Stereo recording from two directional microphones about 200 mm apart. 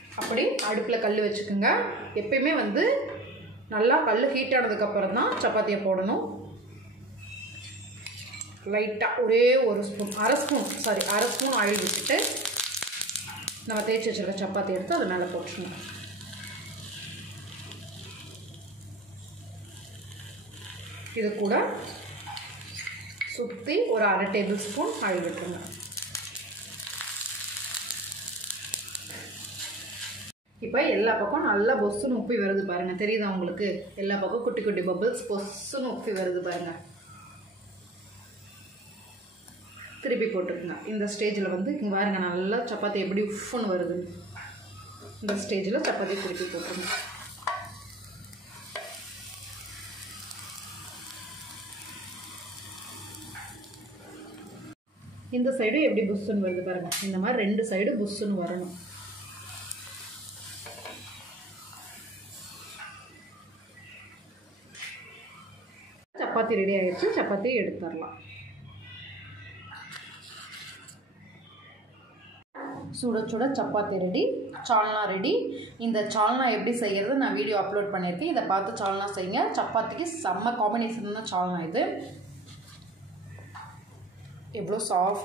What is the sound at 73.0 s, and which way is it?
A woman's voice, 25° right (ahead or behind).